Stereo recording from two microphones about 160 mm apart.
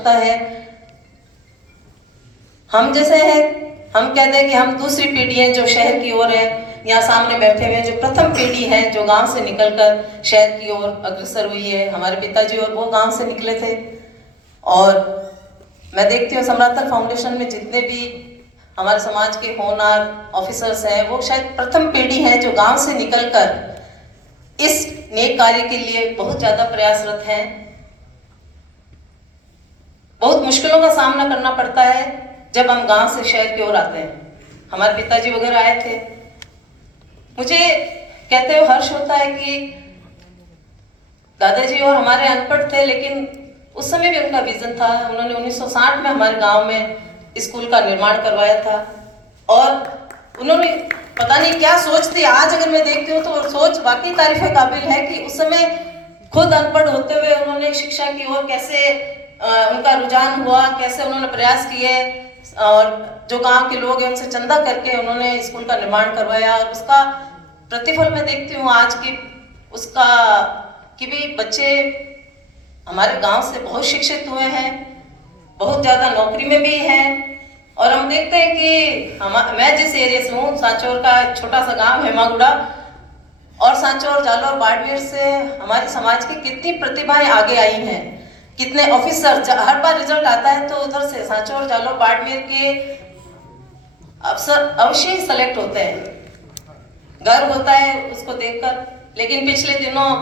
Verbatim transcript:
है। हम जैसे हैं, हम कहते हैं कि हम दूसरी पीढ़ी है जो शहर की ओर है। यहाँ सामने बैठे हुए जो प्रथम पीढ़ी है जो गांव से निकलकर शहर की ओर अग्रसर हुई है। हमारे पिताजी और वो गांव से निकले थे। और मैं देखती हूँ सम्रातक फाउंडेशन में जितने भी हमारे समाज के होनहार ऑफिसर्स हैं वो शायद प्रथम पीढ़ी है जो गांव से निकलकर इस नेक कार्य के लिए बहुत ज़्यादा प्रयासरत हैं। बहुत मुश्किलों का सामना करना पड़ता है जब हम गांव से शहर की ओर आते हैं। हमारे पिताजी वगैरह आए थे। मुझे कहते हुए हर्ष होता है कि दादाजी और हमारे अनपढ़ थे, लेकिन उस समय भी उनका विजन था। उन्होंने उन्नीस सौ साठ में हमारे गांव में स्कूल का निर्माण करवाया था। और उन्होंने पता नहीं क्या सोच थी, आज अगर मैं देखती हूँ तो सोच वाकई तारीफ काबिल है कि उस समय खुद अनपढ़ होते हुए उन्होंने शिक्षा की ओर कैसे आ, उनका रुझान हुआ, कैसे उन्होंने प्रयास किए और जो गांव के लोग हैं उनसे चंदा करके उन्होंने स्कूल का निर्माण करवाया। और उसका प्रतिफल मैं देखती हूँ आज की उसका कि भी बच्चे हमारे गांव से बहुत शिक्षित हुए हैं, बहुत ज़्यादा नौकरी में भी हैं। और हम देखते हैं कि हम मैं जिस एरिया से हूँ, सांचौर का छोटा सा गांव हेमागुड़ा, और सांचौर, जालौर, बाड़मेर से हमारे समाज की कितनी प्रतिभाएं आगे आई हैं, कितने ऑफिसर। हर बार रिजल्ट आता है तो उधर से सांचौर, जालौर, बाड़मेर के अफसर अवश्य ही सेलेक्ट होते हैं। गर्व होता है उसको देखकर। लेकिन पिछले दिनों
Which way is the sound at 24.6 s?
20° right (ahead or behind).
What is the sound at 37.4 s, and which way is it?
A woman's voice, 30° right (ahead or behind).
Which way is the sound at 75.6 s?
35° right (ahead or behind).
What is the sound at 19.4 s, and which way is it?
A woman's voice, 25° right (ahead or behind).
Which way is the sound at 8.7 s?
35° right (ahead or behind).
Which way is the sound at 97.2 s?
35° right (ahead or behind).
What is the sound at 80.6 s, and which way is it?
A woman's voice, 35° right (ahead or behind).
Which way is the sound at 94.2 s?
25° right (ahead or behind).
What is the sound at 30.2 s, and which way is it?
A woman's voice, 35° right (ahead or behind).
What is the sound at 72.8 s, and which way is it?
A woman's voice, 25° right (ahead or behind).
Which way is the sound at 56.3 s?
35° right (ahead or behind).